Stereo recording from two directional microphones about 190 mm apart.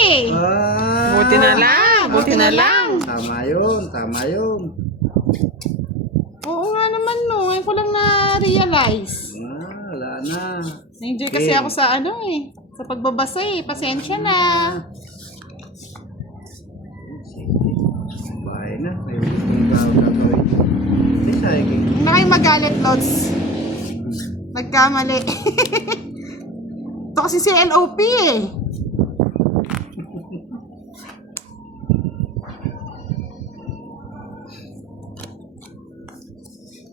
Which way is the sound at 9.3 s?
55° left (ahead or behind).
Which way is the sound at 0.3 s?
55° left (ahead or behind).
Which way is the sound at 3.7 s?
55° left (ahead or behind).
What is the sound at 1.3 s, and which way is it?
Speech, 50° right (ahead or behind).